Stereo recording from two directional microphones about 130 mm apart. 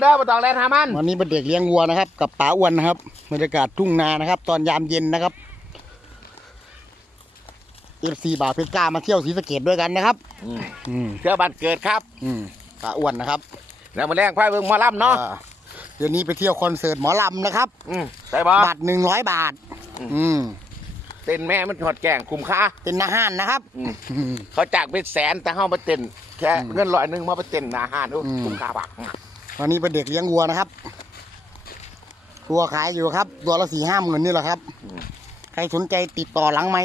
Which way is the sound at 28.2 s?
30° right (ahead or behind).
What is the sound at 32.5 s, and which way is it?
Speech, 25° right (ahead or behind).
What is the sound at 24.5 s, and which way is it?
Speech, 10° right (ahead or behind).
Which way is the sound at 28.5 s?
15° right (ahead or behind).